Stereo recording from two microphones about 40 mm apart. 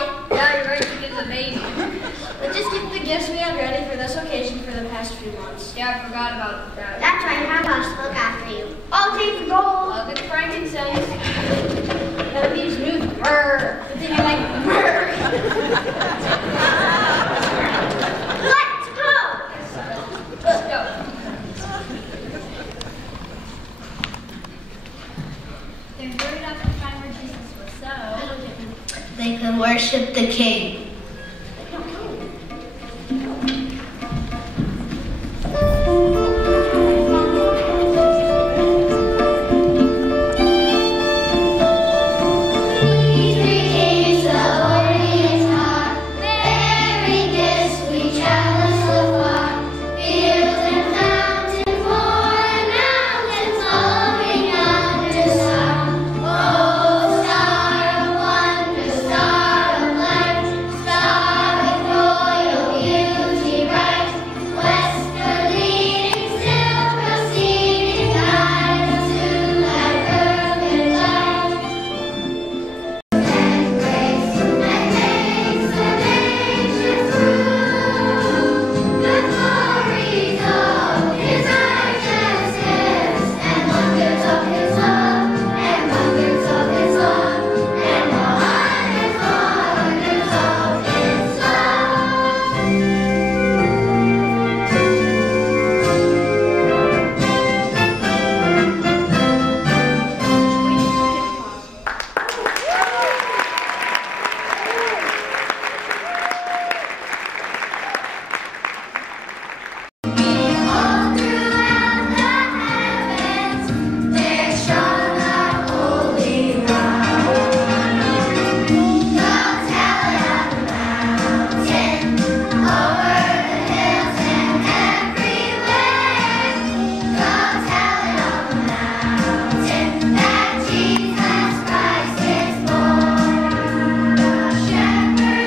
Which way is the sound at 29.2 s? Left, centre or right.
Left.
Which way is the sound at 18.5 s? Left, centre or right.
Left.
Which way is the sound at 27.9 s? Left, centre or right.
Left.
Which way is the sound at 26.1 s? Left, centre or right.
Centre.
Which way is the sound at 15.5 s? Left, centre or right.
Right.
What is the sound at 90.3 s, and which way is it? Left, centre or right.
Music, centre.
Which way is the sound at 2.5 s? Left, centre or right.
Left.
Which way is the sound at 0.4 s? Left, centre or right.
Left.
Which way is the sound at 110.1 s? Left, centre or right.
Centre.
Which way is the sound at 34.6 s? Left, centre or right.
Left.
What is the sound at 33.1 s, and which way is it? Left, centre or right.
Music, left.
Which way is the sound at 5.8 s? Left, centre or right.
Left.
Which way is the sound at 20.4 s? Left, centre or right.
Left.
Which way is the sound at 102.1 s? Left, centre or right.
Left.